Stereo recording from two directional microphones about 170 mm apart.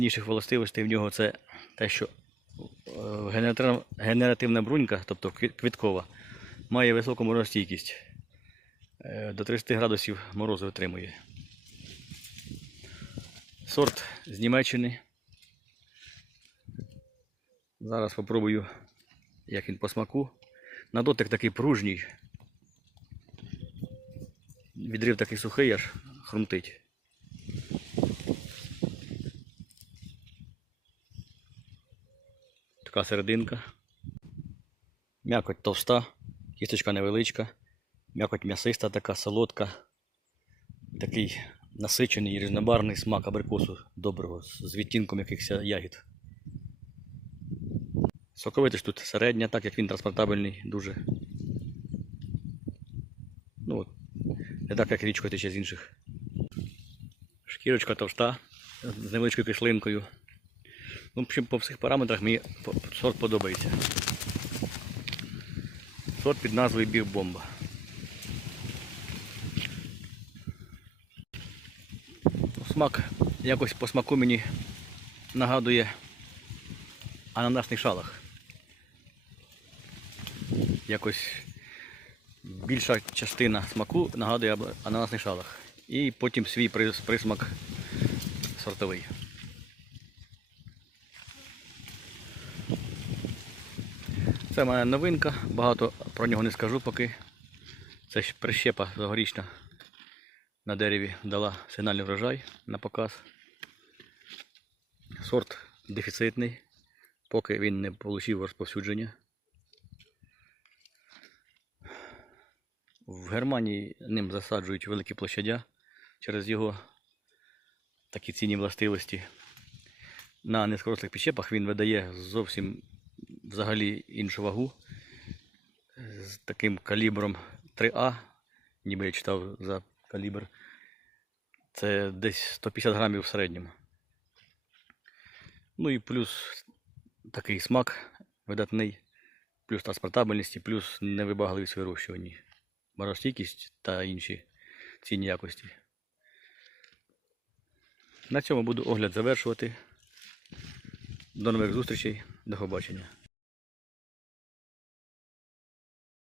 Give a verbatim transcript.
Інших властивостей в нього це те, що генеративна брунька, тобто квіткова, має високу морозостійкість. До тридцяти градусів морозу витримує. Сорт з Німеччини. Зараз спробую, як він по смаку. На дотик такий пружній. Відрив такий сухий, аж хрумтить. Така серединка. М'якоть товста, кісточка невеличка. М'якоть м'ясиста, така солодка. Такий насичений і різнобарний смак абрикосу доброго, з відтінком якихось ягід. Соковитість тут середня, так як він транспортабельний дуже. Ну, не так, як річко тече з інших. Шкірочка товста, з невеличкою кислинкою. Ну, по всіх параметрах мені сорт подобається. Сорт під назвою Біг-бомба. Смак якось по смаку мені нагадує ананасний шалах. Якось більша частина смаку нагадує ананасний шалах. І потім свій присмак сортовий. Це моя новинка, багато про нього не скажу поки. Це прищепа загорічна на дереві дала сигнальний врожай на показ. Сорт дефіцитний, поки він не отримав розповсюдження. В Германії ним засаджують великі площадя через його такі цінні властивості. На низькорослих підщепах він видає зовсім взагалі іншу вагу. З таким калібром три А, ніби я читав за калібр. Це десь сто п'ятдесят грамів в середньому. Ну і плюс такий смак видатний, плюс транспортабельність і плюс невибагливість вирощування. Морозостійкість та інші цінні якості. На цьому буду огляд завершувати. До нових зустрічей, до побачення.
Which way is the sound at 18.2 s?
5° right (ahead or behind).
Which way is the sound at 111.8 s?
Centre (ahead or behind).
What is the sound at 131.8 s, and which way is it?
Speech, 10° left (ahead or behind).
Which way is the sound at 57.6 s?
15° right (ahead or behind).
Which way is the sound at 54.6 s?
Centre (ahead or behind).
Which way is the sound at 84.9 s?
Centre (ahead or behind).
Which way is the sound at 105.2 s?
Centre (ahead or behind).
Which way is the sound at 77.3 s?
5° left (ahead or behind).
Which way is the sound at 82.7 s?
10° left (ahead or behind).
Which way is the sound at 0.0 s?
5° left (ahead or behind).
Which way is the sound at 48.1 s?
Centre (ahead or behind).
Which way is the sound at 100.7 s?
5° left (ahead or behind).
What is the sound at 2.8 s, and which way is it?
Speech, 5° right (ahead or behind).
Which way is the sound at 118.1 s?
10° left (ahead or behind).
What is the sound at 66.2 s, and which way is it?
Speech, 5° left (ahead or behind).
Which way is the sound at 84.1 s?
15° right (ahead or behind).